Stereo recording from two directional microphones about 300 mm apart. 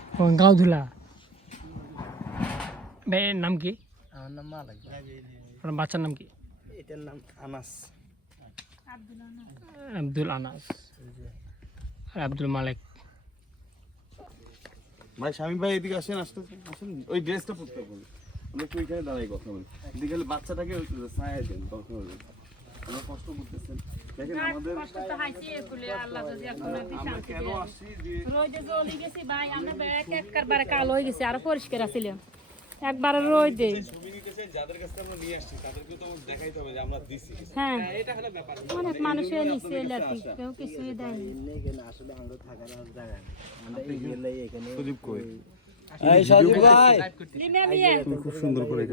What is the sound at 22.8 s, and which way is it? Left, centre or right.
Speech, centre.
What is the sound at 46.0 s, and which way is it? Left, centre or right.
Speech, left.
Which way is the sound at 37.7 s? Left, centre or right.
Right.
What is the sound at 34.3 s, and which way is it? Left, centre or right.
Speech, left.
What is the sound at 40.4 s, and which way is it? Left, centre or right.
Speech, centre.